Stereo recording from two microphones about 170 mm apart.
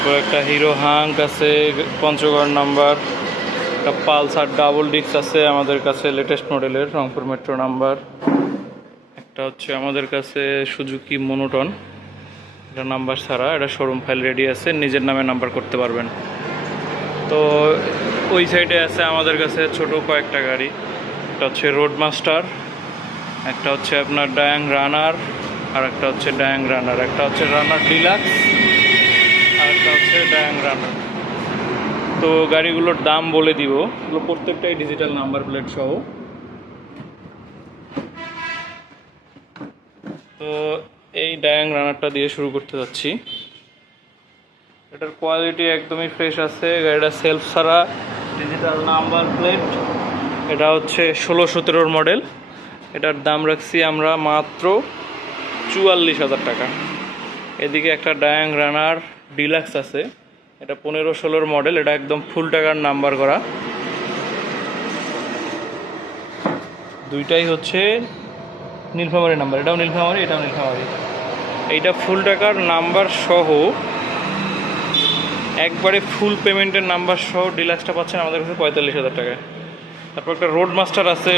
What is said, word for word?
একটা hero hunk আছে Panchagarh number, একটা পালসার ডাবল ডিস্ক আছে আমাদের কাছে লেটেস্ট মডেলের রংপুর মেট্রো নাম্বার, একটা হচ্ছে আমাদের কাছে সুজুকি মনোটন, এটা নাম্বার ছাড়া, এটা শোরুম ফাইল রেডি আছে, নিজের নামে নাম্বার করতে পারবেন। তো ওই সাইডে আছে আমাদের কাছে ছোট কয়েকটা গাড়ি, একটা হচ্ছে রোড মাস্টার, একটা হচ্ছে আপনার ডায়াং রানার, আর একটা হচ্ছে ডায়াং রানার, একটা হচ্ছে রানার ডিলাক্স, আর একটা হচ্ছে ডায়াং রানার। তো গাড়িগুলোর দাম বলে দিব, এগুলো প্রত্যেকটাই ডিজিটাল নাম্বার প্লেট সহ। তো এই ডায়াং রানারটা দিয়ে শুরু করতে যাচ্ছি। এটার কোয়ালিটি একদমই ফ্রেশ আছে, গাড়িটা সেলফ ছাড়া, ডিজিটাল নাম্বার প্লেট। এটা হচ্ছে ষোলো সতেরোর মডেল, এটার দাম রাখছি আমরা মাত্র চুয়াল্লিশ হাজার টাকা। এদিকে একটা ডায়াং রানার ডিলাক্স আছে, এটা পনেরো ষোলোর মডেল, এটা একদম ফুল টাকার নাম্বার করা, দুইটাই হচ্ছে নীলফামারী নাম্বার, এটাও নীলফামারী এটাও নীলফামারী। এইটা ফুল টাকার নাম্বার সহ, একবারে ফুল পেমেন্টের নাম্বার সহ ডিলাক্সটা পাচ্ছেন আমাদের কাছে পঁয়তাল্লিশ হাজার টাকায়। তারপর একটা রোড মাস্টার আছে,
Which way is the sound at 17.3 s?
5° left (ahead or behind).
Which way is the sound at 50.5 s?
5° left (ahead or behind).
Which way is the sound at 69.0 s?
5° right (ahead or behind).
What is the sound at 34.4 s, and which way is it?
Speech, 25° right (ahead or behind).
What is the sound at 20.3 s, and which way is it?
Vehicle, centre (ahead or behind).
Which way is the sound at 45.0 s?
10° left (ahead or behind).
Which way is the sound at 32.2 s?
Centre (ahead or behind).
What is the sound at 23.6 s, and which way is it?
Speech, centre (ahead or behind).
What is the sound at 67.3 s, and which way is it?
Speech, centre (ahead or behind).